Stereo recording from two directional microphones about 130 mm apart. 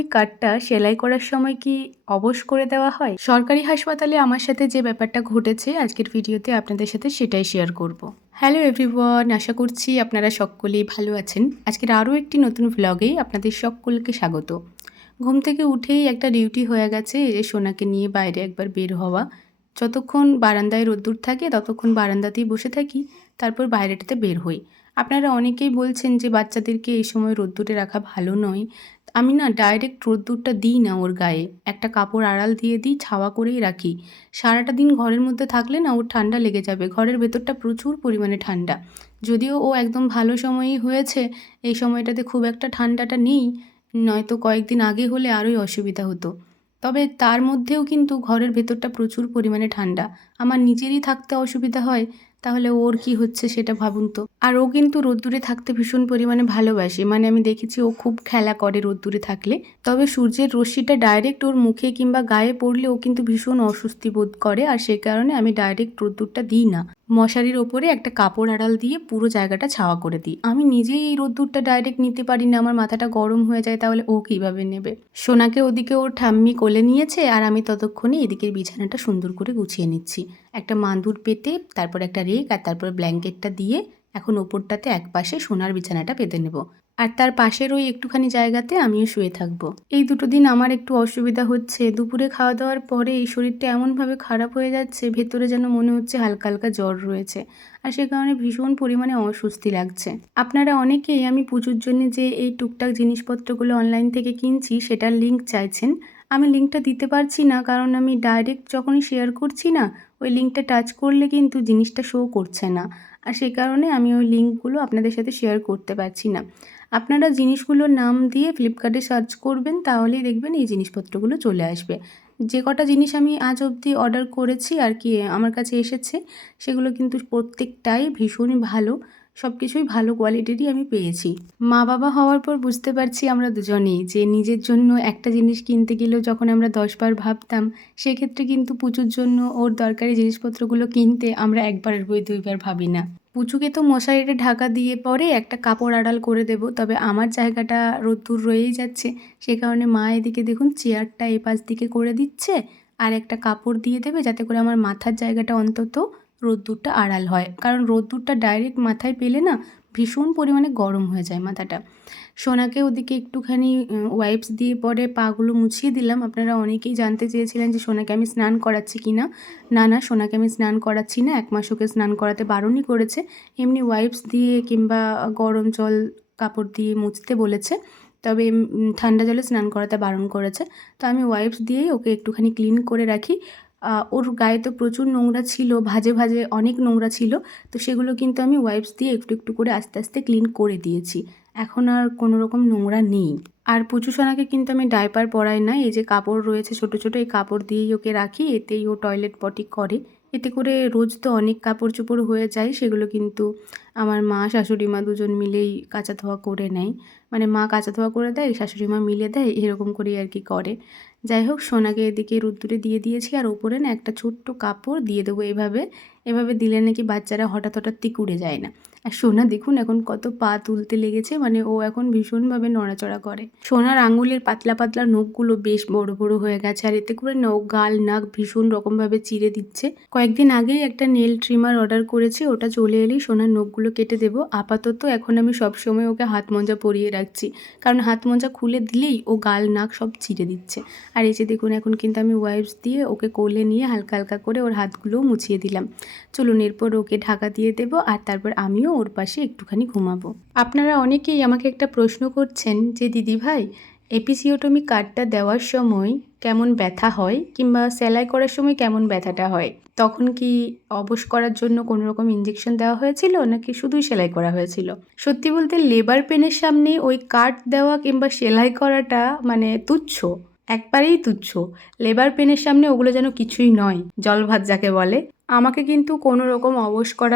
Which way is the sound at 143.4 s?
25° left (ahead or behind).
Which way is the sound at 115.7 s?
25° left (ahead or behind).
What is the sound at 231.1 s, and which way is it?
Speech, 20° left (ahead or behind).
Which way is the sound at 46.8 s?
30° left (ahead or behind).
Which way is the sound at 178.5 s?
15° left (ahead or behind).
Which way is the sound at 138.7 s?
25° left (ahead or behind).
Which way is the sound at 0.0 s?
20° left (ahead or behind).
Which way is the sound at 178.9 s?
25° left (ahead or behind).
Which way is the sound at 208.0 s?
25° left (ahead or behind).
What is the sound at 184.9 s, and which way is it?
Speech, 25° left (ahead or behind).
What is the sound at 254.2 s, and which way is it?
Speech, 20° left (ahead or behind).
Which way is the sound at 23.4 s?
30° left (ahead or behind).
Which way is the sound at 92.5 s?
20° left (ahead or behind).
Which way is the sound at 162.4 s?
30° left (ahead or behind).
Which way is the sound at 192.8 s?
25° left (ahead or behind).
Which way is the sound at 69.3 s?
30° left (ahead or behind).